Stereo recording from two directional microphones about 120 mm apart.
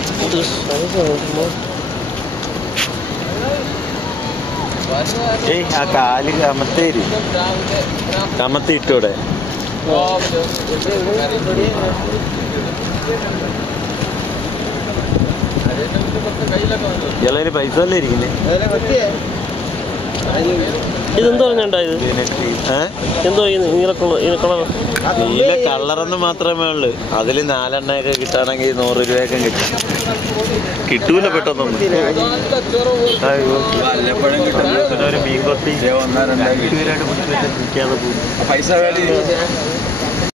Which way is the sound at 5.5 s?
20° left (ahead or behind).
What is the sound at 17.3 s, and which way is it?
Speech, 30° left (ahead or behind).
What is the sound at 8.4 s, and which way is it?
Speech, 30° left (ahead or behind).